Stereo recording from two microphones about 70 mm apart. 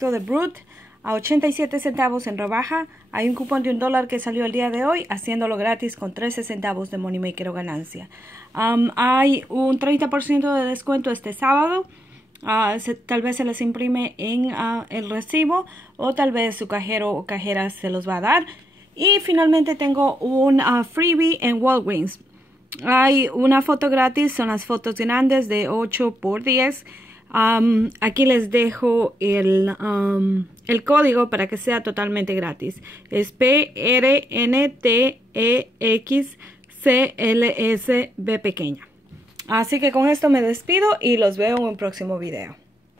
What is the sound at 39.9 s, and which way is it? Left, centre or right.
A woman's voice, right.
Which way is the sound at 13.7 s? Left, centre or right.
Right.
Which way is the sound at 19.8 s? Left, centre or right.
Right.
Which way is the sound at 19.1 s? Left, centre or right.
Right.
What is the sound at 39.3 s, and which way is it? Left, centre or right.
Speech, right.